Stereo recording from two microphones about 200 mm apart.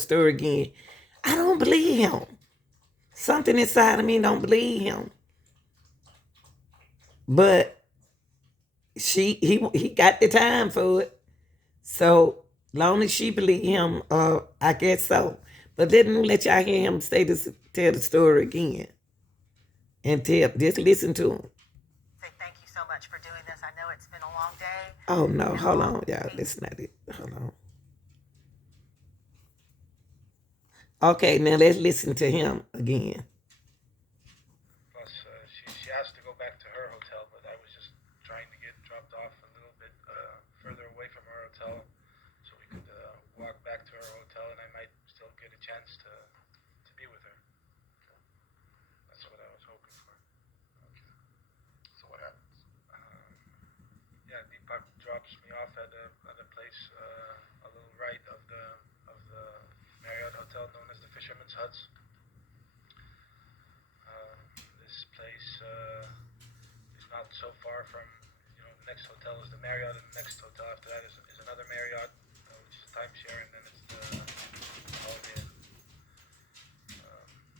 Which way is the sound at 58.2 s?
60° left (ahead or behind).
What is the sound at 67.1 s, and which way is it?
Radio, 60° left (ahead or behind).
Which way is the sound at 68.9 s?
60° left (ahead or behind).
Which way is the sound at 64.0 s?
60° left (ahead or behind).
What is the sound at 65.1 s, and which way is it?
Music, 65° left (ahead or behind).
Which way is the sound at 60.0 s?
60° left (ahead or behind).